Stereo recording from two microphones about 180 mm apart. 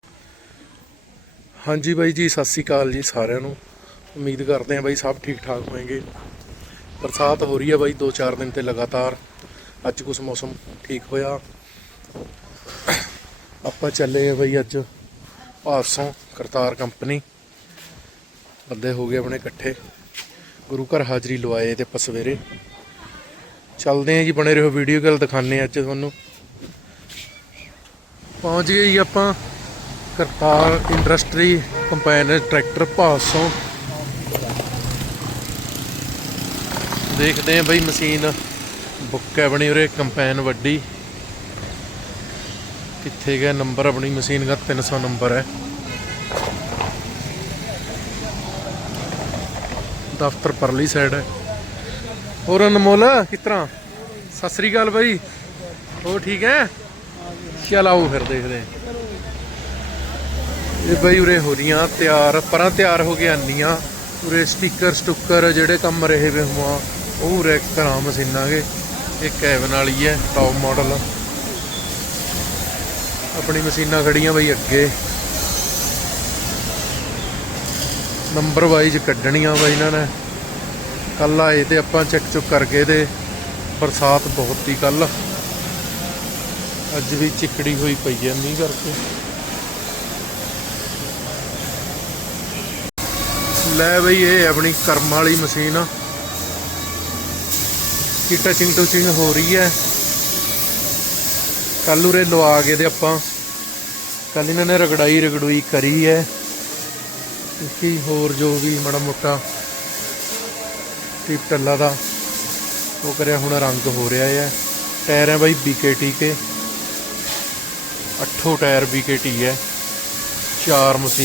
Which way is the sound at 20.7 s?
5° left (ahead or behind).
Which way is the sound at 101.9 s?
15° left (ahead or behind).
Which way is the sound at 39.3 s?
5° left (ahead or behind).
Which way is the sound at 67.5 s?
15° left (ahead or behind).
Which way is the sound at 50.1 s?
5° left (ahead or behind).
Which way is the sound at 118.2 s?
10° left (ahead or behind).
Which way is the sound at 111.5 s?
15° left (ahead or behind).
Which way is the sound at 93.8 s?
10° left (ahead or behind).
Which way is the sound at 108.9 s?
20° left (ahead or behind).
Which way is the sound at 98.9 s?
15° left (ahead or behind).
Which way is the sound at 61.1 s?
20° left (ahead or behind).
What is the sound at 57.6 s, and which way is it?
Speech, 30° left (ahead or behind).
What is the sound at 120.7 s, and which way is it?
Speech, 5° left (ahead or behind).